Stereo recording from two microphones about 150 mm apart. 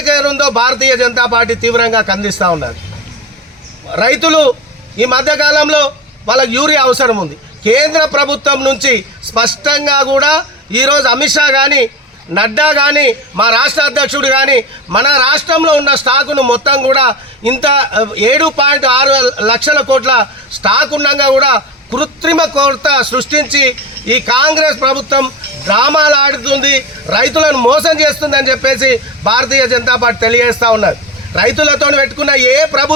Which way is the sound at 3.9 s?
35° right (ahead or behind).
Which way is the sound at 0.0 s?
35° right (ahead or behind).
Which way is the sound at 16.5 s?
35° right (ahead or behind).